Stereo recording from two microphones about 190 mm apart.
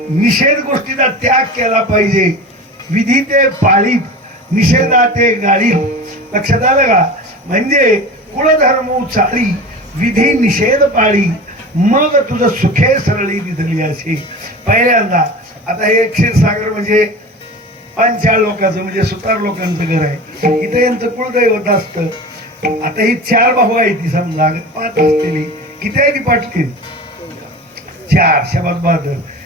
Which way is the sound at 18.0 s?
45° right (ahead or behind).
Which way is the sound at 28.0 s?
50° right (ahead or behind).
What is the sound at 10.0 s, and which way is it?
A man's voice, 45° right (ahead or behind).